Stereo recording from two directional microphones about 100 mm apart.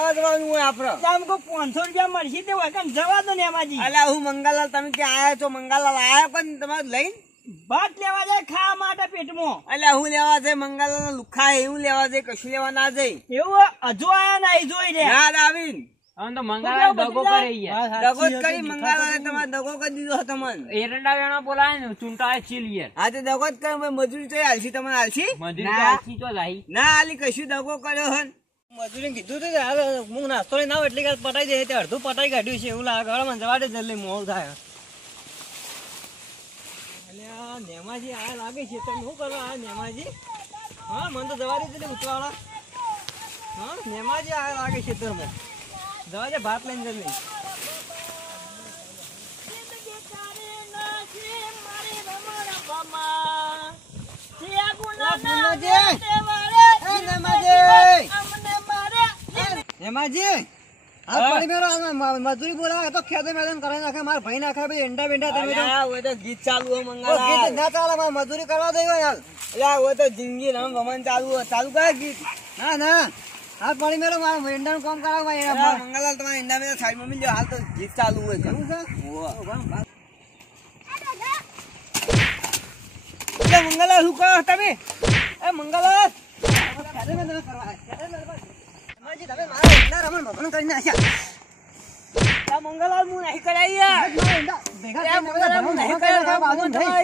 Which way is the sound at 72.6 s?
25° left (ahead or behind).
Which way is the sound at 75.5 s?
30° left (ahead or behind).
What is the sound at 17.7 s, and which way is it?
Speech, 35° left (ahead or behind).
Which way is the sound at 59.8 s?
25° left (ahead or behind).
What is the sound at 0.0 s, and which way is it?
Speech, 15° left (ahead or behind).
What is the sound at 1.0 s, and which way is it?
Speech, 30° left (ahead or behind).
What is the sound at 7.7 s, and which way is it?
Speech, 30° left (ahead or behind).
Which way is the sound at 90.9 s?
Centre (ahead or behind).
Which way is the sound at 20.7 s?
15° right (ahead or behind).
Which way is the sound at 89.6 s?
Centre (ahead or behind).